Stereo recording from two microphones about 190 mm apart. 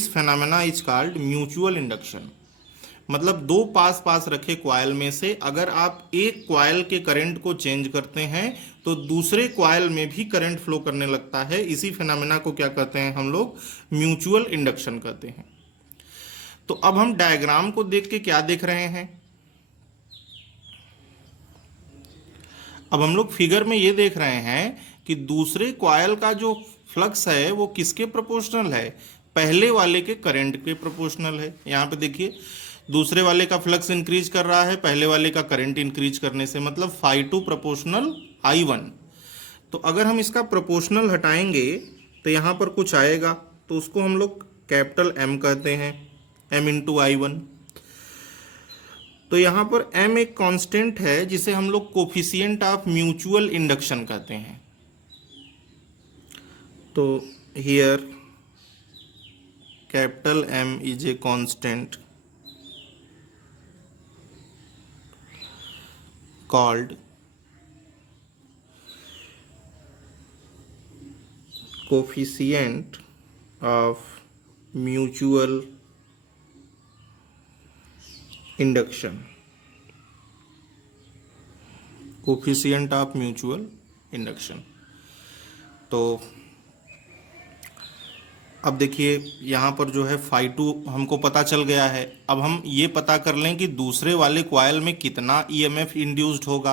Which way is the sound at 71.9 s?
45° right (ahead or behind).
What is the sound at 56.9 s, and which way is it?
Speech, 50° right (ahead or behind).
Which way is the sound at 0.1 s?
45° right (ahead or behind).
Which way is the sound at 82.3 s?
40° right (ahead or behind).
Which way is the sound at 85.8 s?
40° right (ahead or behind).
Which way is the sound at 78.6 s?
45° right (ahead or behind).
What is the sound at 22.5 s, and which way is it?
Speech, 40° right (ahead or behind).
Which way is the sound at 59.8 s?
45° right (ahead or behind).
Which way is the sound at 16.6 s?
45° right (ahead or behind).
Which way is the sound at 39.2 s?
40° right (ahead or behind).